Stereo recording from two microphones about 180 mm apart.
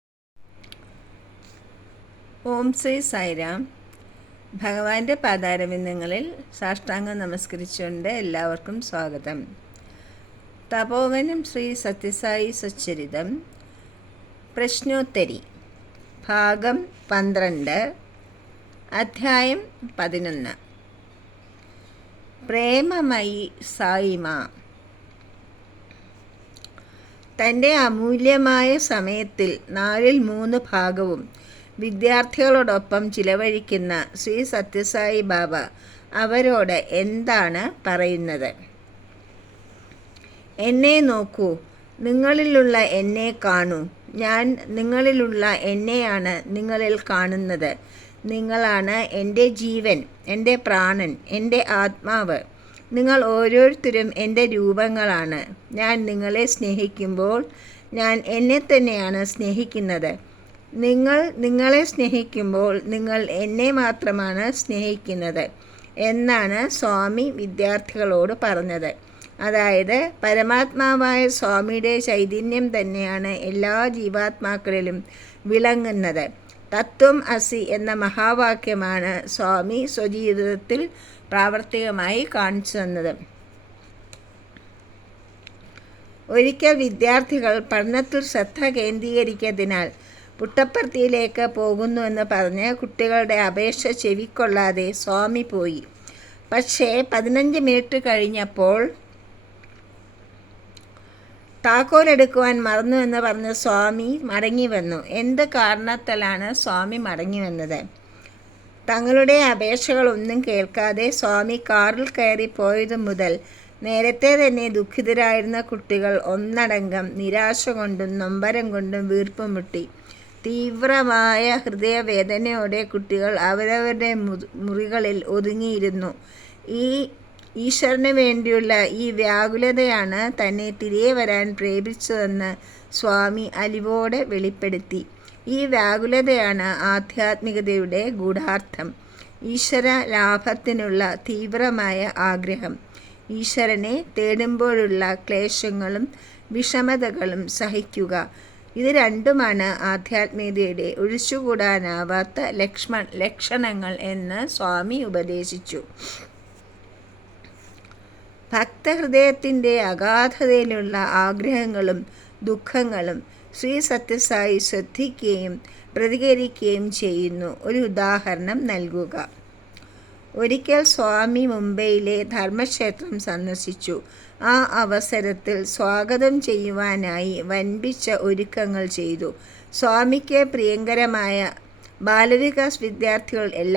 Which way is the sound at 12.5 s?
5° left (ahead or behind).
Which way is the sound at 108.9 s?
5° right (ahead or behind).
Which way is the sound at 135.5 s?
Centre (ahead or behind).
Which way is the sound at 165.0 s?
20° left (ahead or behind).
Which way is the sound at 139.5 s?
20° left (ahead or behind).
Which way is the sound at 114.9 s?
Centre (ahead or behind).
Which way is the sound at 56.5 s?
25° left (ahead or behind).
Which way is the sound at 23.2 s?
30° left (ahead or behind).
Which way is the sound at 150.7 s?
20° left (ahead or behind).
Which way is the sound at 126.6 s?
25° left (ahead or behind).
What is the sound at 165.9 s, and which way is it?
A woman's voice, 5° right (ahead or behind).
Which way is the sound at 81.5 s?
10° left (ahead or behind).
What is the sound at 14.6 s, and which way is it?
Speech, 5° left (ahead or behind).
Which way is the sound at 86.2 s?
Centre (ahead or behind).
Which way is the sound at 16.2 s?
Centre (ahead or behind).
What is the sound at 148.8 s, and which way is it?
Speech, centre (ahead or behind).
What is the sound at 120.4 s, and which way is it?
Speech, 25° left (ahead or behind).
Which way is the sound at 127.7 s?
Centre (ahead or behind).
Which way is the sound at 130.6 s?
25° left (ahead or behind).